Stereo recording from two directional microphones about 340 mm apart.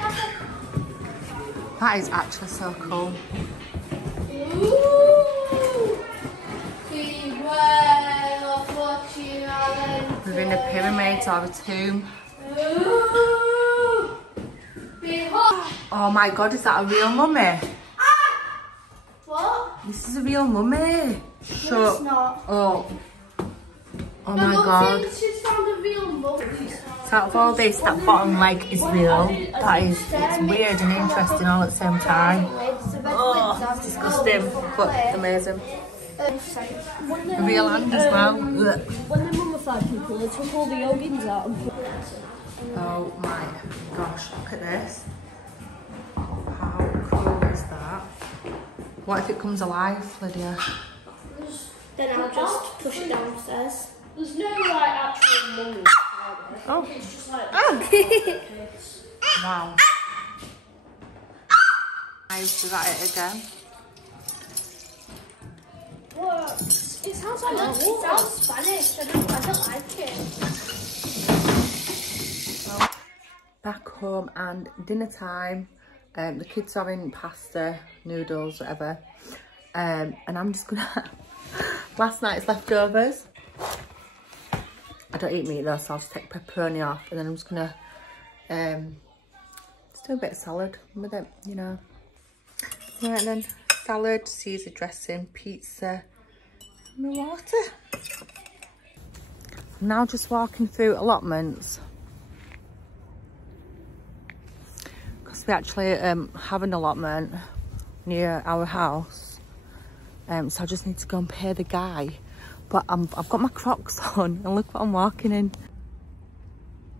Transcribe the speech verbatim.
That is actually so cool. Within the pyramids or a tomb. Oh my god, is that a real mummy? What? This is a real mummy. Shut no, it's not. Oh. Oh my no, god. She's found a real mummy. So out of all this, that bottom leg is real. That is, it's weird and interesting all at the same time. Oh, it's disgusting, but amazing. A real hand as well. When they mummified people, they took all the organs out and put... Oh my gosh, look at this. How cool is that? What if it comes alive, Lydia? Then I'll just push it downstairs. There's no like actual mummy. Oh. It's just like oh. Wow. Nice, is that it again? What? It sounds like it sounds Spanish. I don't, I don't like it. Back home and dinner time. Um, the kids are in pasta, noodles, whatever. Um, and I'm just gonna last night's leftovers. I don't eat meat though, so I'll just take pepperoni off, and then I'm just gonna um, just do a bit of salad with it, you know. Right then, salad, Caesar dressing, pizza, and my water. I'm now just walking through allotments because we actually um, have an allotment near our house. Um, so I just need to go and pay the guy. But I'm, I've got my Crocs on and look what I'm walking in.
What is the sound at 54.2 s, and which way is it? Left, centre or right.
Speech, centre.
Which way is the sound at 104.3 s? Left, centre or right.
Centre.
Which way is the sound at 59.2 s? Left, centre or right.
Right.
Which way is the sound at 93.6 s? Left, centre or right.
Centre.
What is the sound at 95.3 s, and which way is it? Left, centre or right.
Speech, left.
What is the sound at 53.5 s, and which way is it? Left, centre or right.
A woman's voice, centre.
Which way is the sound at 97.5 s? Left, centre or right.
Centre.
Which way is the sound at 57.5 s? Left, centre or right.
Centre.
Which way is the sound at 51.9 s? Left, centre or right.
Right.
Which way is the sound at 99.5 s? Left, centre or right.
Centre.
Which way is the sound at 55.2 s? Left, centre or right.
Right.